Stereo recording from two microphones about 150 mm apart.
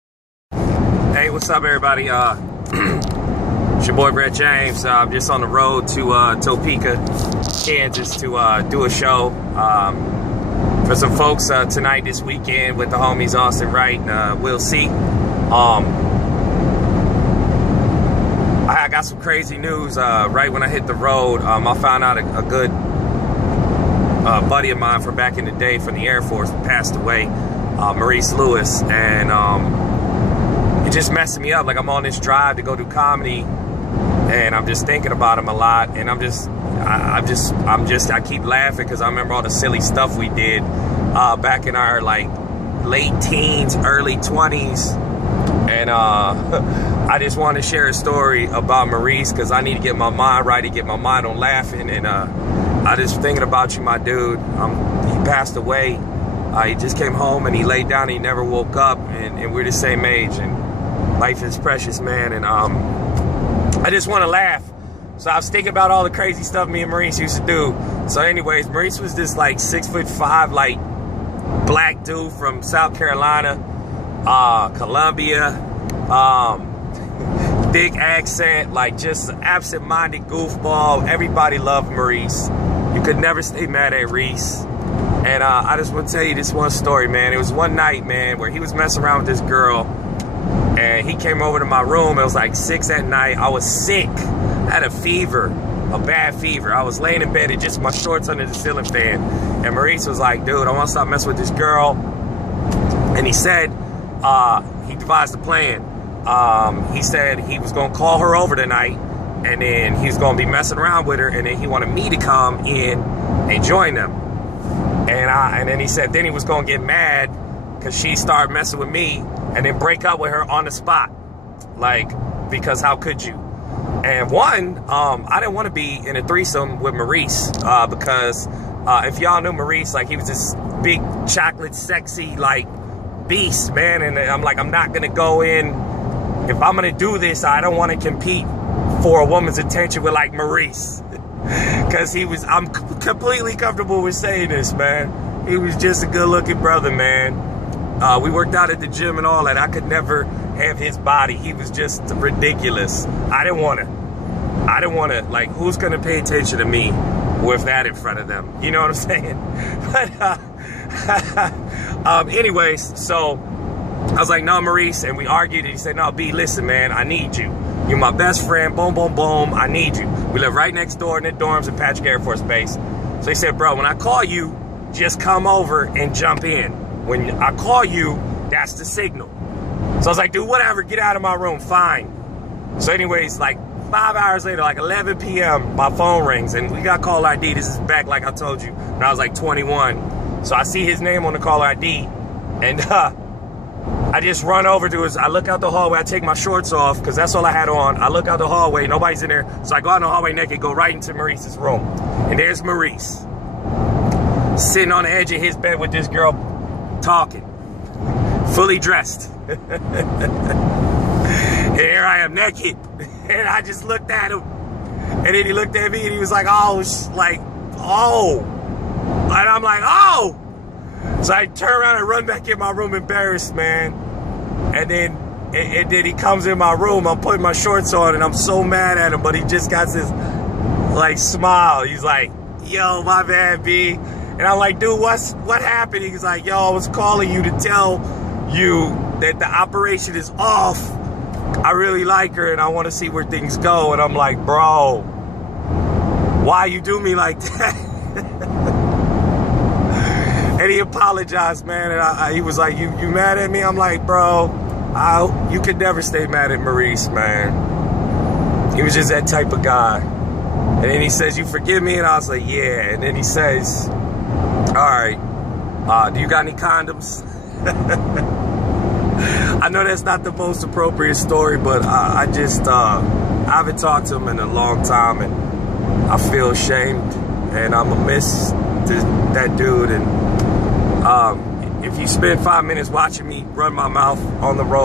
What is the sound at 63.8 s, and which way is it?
Speech, 25° right (ahead or behind).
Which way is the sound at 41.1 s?
20° right (ahead or behind).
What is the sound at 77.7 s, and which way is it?
Speech, 20° right (ahead or behind).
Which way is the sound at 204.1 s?
20° right (ahead or behind).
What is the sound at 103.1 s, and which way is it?
Speech, 20° right (ahead or behind).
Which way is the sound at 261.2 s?
20° right (ahead or behind).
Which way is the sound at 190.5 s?
25° right (ahead or behind).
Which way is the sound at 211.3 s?
20° right (ahead or behind).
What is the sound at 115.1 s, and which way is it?
Speech, 20° right (ahead or behind).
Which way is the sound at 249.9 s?
20° right (ahead or behind).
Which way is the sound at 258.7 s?
20° right (ahead or behind).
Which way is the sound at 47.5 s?
20° right (ahead or behind).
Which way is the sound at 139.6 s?
20° right (ahead or behind).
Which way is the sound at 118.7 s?
25° right (ahead or behind).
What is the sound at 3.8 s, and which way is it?
Speech, 20° right (ahead or behind).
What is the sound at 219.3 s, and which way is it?
Speech, 25° right (ahead or behind).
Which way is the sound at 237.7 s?
20° right (ahead or behind).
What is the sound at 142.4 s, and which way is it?
Speech, 20° right (ahead or behind).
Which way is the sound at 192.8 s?
20° right (ahead or behind).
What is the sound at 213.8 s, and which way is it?
Speech, 20° right (ahead or behind).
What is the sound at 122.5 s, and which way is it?
A man's voice, 20° right (ahead or behind).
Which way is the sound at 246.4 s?
20° right (ahead or behind).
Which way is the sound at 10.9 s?
20° right (ahead or behind).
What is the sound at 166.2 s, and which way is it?
Speech, 20° right (ahead or behind).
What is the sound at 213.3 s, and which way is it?
A man's voice, 20° right (ahead or behind).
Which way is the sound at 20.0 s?
20° right (ahead or behind).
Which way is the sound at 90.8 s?
20° right (ahead or behind).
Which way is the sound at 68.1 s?
20° right (ahead or behind).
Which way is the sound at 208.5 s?
20° right (ahead or behind).